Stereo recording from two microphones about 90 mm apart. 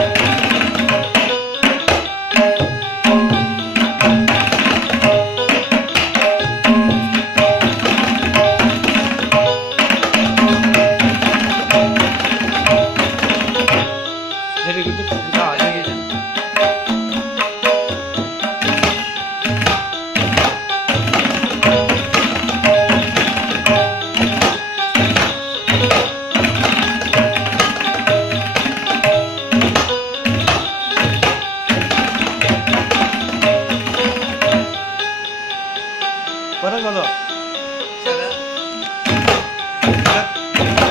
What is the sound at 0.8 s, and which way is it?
Music, 25° right (ahead or behind).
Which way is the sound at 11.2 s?
15° right (ahead or behind).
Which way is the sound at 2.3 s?
25° right (ahead or behind).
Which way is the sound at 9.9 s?
15° right (ahead or behind).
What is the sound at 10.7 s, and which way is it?
Tabla, 15° right (ahead or behind).